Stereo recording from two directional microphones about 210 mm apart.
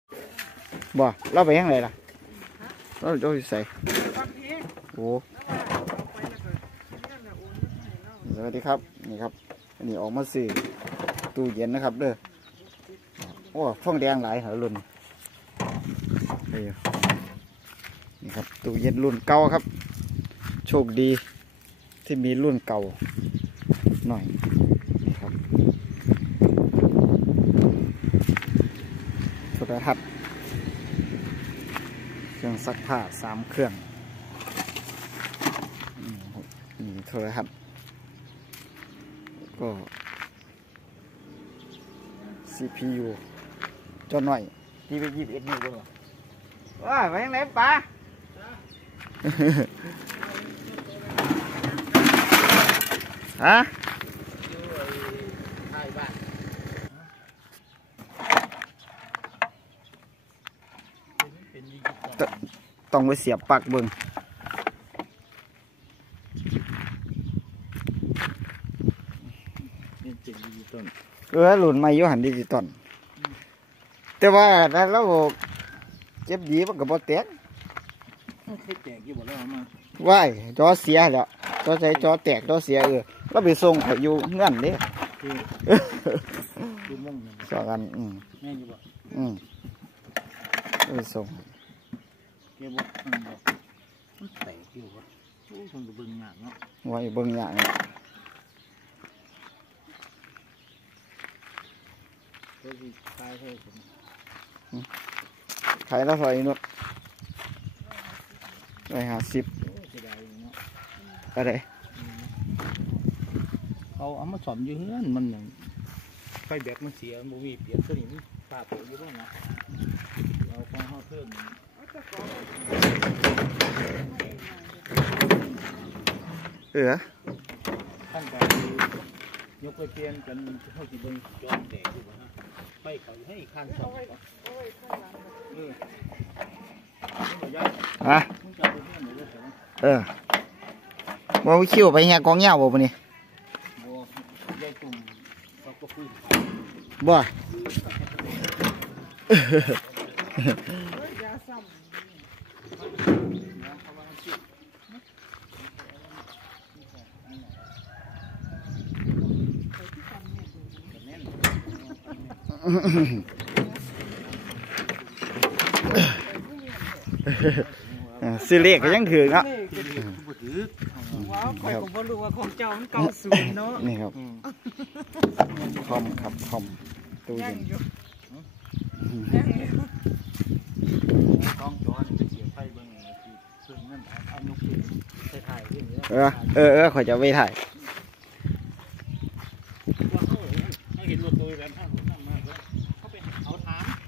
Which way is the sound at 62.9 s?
15° right (ahead or behind).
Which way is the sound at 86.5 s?
5° right (ahead or behind).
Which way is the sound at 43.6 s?
5° left (ahead or behind).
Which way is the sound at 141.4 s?
15° right (ahead or behind).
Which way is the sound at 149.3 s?
20° right (ahead or behind).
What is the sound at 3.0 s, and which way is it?
Speech, centre (ahead or behind).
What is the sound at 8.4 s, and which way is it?
Speech, 15° right (ahead or behind).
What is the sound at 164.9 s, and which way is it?
Mechanisms, 35° left (ahead or behind).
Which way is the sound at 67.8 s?
Centre (ahead or behind).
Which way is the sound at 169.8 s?
Centre (ahead or behind).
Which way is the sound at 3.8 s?
55° left (ahead or behind).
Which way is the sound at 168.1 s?
5° right (ahead or behind).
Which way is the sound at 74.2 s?
20° right (ahead or behind).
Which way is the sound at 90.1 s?
15° right (ahead or behind).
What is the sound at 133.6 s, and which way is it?
Speech, 45° left (ahead or behind).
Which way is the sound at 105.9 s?
15° right (ahead or behind).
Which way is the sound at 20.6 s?
25° right (ahead or behind).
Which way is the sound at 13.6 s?
15° right (ahead or behind).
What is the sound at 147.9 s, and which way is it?
Mechanisms, 45° left (ahead or behind).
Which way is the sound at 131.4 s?
35° left (ahead or behind).